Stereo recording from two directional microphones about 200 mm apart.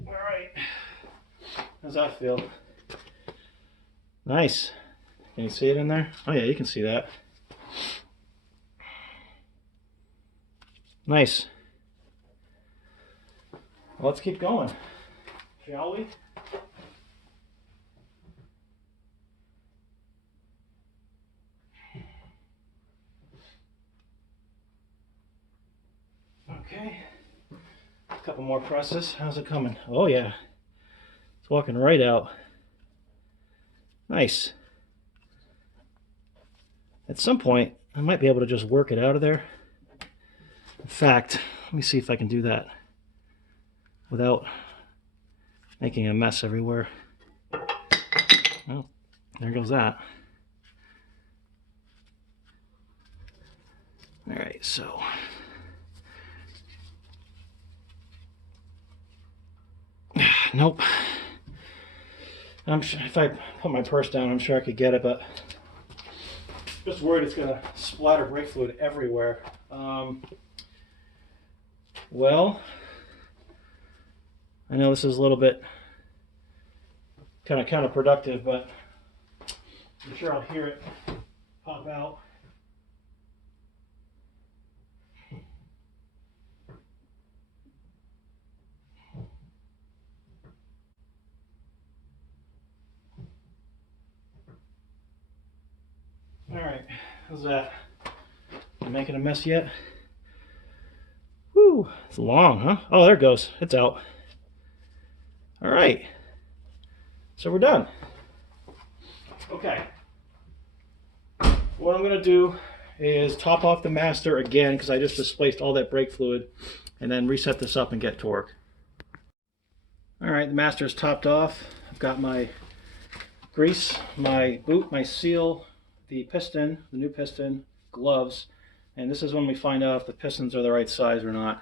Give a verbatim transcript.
All right. How's that feel? Nice. Can you see it in there? Oh yeah, you can see that. Nice. Well, let's keep going, shall we? Okay. A couple more presses. How's it coming? Oh yeah. It's walking right out. Nice. At some point, I might be able to just work it out of there. In fact, let me see if I can do that without making a mess everywhere. Well, there goes that. All right, so nope. I'm sure if I put my purse down, I'm sure I could get it, but just worried it's gonna splatter brake fluid everywhere. Um, well, I know this is a little bit kind of counterproductive, but I'm sure I'll hear it pop out. All right, how's that? You making a mess yet? Whew, it's long, huh? Oh, there it goes. It's out. All right, so we're done. Okay, what I'm gonna do is top off the master again because I just displaced all that brake fluid, and then reset this up and get to work. All right, the master is topped off. I've got my grease, my boot, my seal, the piston, the new piston, gloves, and this is when we find out if the pistons are the right size or not.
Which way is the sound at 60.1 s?
35° left (ahead or behind).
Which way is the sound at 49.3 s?
50° left (ahead or behind).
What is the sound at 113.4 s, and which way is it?
Speech, 20° left (ahead or behind).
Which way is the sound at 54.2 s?
50° left (ahead or behind).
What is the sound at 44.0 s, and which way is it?
Speech, 50° left (ahead or behind).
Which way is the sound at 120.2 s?
65° left (ahead or behind).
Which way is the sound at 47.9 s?
10° left (ahead or behind).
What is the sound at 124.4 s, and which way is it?
Speech, 60° left (ahead or behind).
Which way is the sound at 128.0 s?
55° left (ahead or behind).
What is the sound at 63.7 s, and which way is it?
Speech, 35° left (ahead or behind).